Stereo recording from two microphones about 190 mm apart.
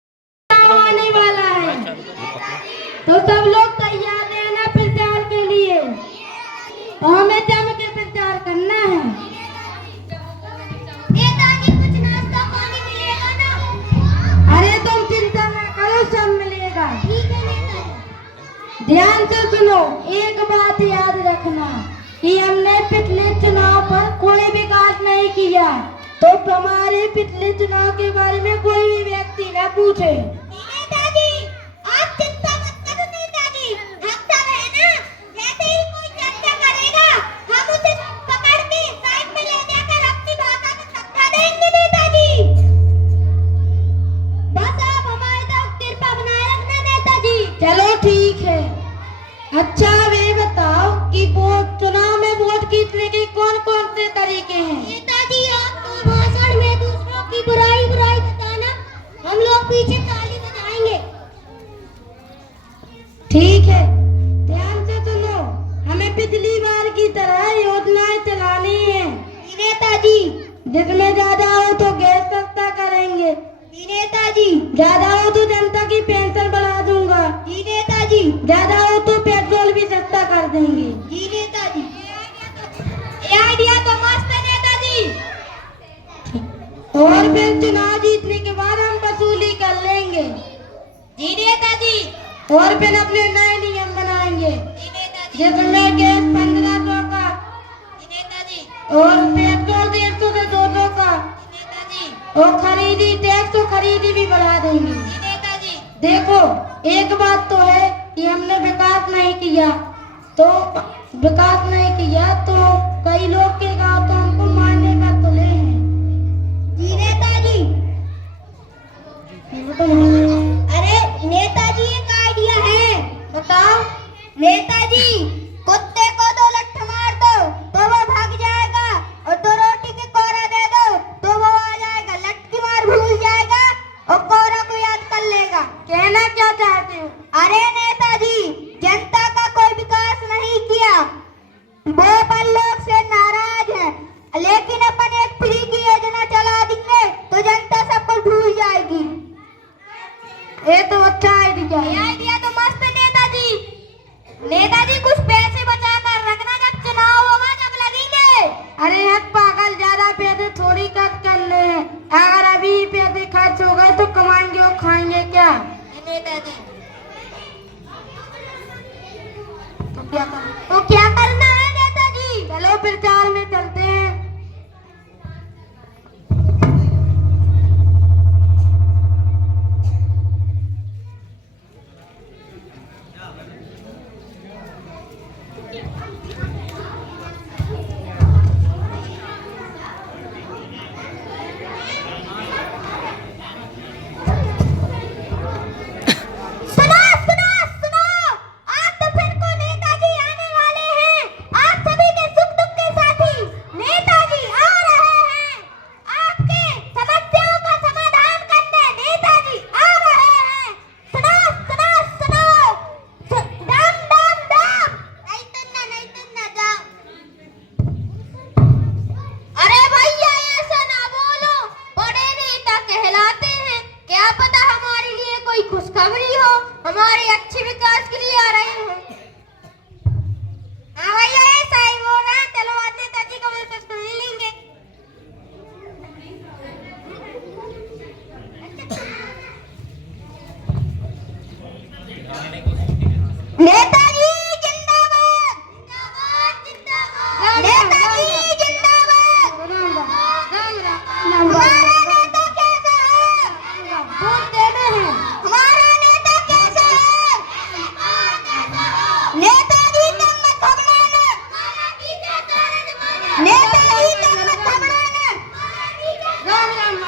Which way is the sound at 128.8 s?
65° right (ahead or behind).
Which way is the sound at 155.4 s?
60° right (ahead or behind).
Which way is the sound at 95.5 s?
30° right (ahead or behind).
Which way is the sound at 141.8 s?
60° right (ahead or behind).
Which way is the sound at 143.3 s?
60° right (ahead or behind).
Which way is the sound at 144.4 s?
60° right (ahead or behind).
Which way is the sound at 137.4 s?
60° right (ahead or behind).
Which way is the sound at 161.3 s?
60° right (ahead or behind).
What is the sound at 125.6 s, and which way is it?
Child singing, 40° right (ahead or behind).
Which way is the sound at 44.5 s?
40° left (ahead or behind).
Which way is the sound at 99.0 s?
25° right (ahead or behind).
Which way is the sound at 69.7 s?
30° right (ahead or behind).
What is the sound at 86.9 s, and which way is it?
Child singing, 30° right (ahead or behind).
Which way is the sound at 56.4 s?
30° left (ahead or behind).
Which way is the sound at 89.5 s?
30° right (ahead or behind).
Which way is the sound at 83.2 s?
30° right (ahead or behind).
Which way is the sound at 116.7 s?
15° right (ahead or behind).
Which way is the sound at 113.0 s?
25° right (ahead or behind).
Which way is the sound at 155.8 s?
60° right (ahead or behind).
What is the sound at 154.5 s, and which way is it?
Speech, 55° right (ahead or behind).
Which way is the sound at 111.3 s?
25° right (ahead or behind).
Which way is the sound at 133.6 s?
60° right (ahead or behind).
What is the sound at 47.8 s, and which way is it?
Child singing, 30° left (ahead or behind).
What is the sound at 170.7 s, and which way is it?
Music, 65° right (ahead or behind).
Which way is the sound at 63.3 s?
30° right (ahead or behind).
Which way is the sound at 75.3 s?
30° right (ahead or behind).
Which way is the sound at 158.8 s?
55° right (ahead or behind).